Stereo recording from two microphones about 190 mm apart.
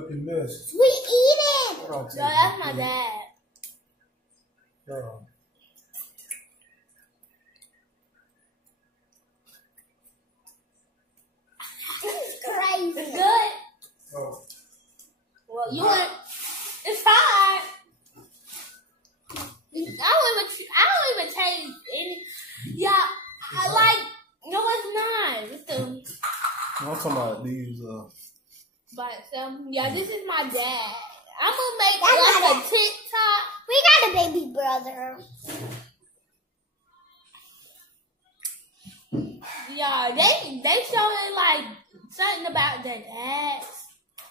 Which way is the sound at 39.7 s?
20° right (ahead or behind).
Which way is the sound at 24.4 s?
15° right (ahead or behind).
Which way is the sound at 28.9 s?
25° right (ahead or behind).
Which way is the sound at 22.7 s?
15° right (ahead or behind).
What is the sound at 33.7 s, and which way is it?
A child's voice, centre (ahead or behind).